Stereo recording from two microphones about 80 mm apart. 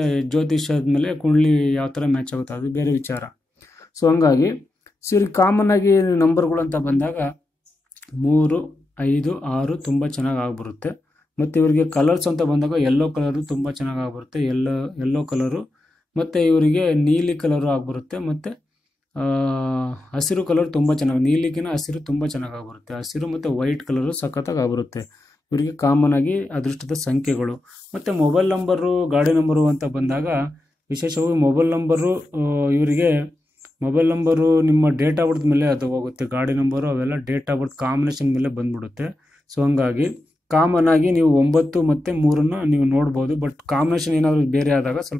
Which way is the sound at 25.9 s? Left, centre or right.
Left.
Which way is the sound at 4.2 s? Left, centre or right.
Left.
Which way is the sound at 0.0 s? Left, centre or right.
Centre.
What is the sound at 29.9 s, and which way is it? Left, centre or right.
Speech, right.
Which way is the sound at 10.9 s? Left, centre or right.
Left.